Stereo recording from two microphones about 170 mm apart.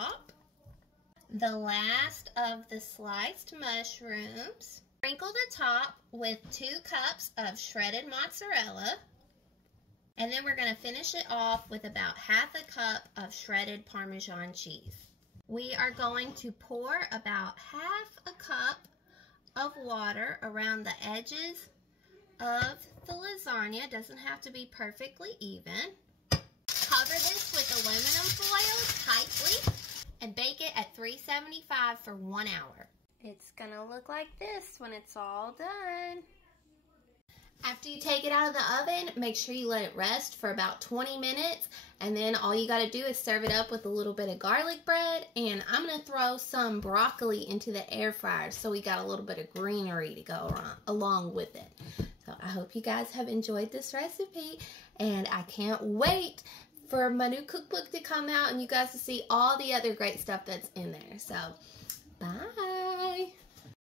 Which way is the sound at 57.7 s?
20° right (ahead or behind).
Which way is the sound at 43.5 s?
25° right (ahead or behind).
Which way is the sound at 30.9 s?
30° right (ahead or behind).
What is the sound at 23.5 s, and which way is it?
Speech, 10° right (ahead or behind).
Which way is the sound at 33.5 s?
10° left (ahead or behind).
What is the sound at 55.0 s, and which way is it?
A woman's voice, 25° right (ahead or behind).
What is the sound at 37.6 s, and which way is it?
Speech, 25° right (ahead or behind).